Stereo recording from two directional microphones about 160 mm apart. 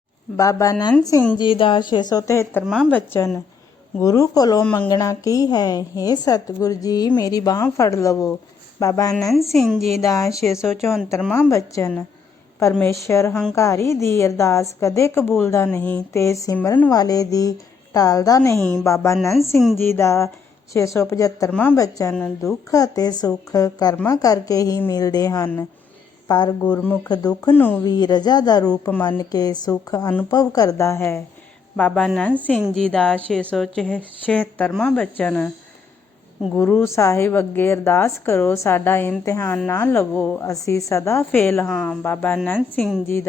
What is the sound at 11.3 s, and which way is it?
A woman's voice, 20° left (ahead or behind).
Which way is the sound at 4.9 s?
20° left (ahead or behind).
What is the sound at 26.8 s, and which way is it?
A woman's voice, 10° left (ahead or behind).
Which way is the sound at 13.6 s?
20° left (ahead or behind).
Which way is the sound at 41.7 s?
5° left (ahead or behind).